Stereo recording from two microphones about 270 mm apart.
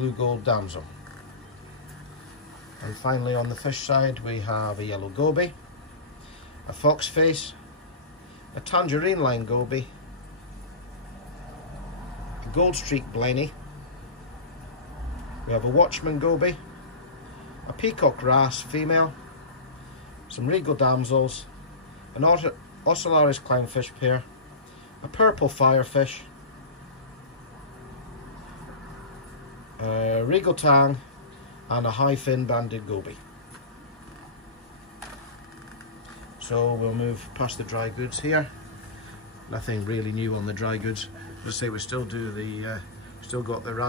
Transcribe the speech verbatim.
blue gold damsel. And finally on the fish side we have a yellow goby, a fox face, a tangerine line goby, a gold streak blenny, we have a watchman goby, a peacock wrasse female, some regal damsels, an ocellaris clownfish pair, a purple firefish, a regal tang, and a high fin banded goby. So we'll move past the dry goods here. Nothing really new on the dry goods. Just say we still do the, uh, still got the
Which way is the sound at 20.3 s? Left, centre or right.
Left.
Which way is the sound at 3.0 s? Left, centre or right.
Centre.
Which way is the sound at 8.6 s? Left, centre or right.
Centre.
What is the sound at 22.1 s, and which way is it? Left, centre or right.
Speech, left.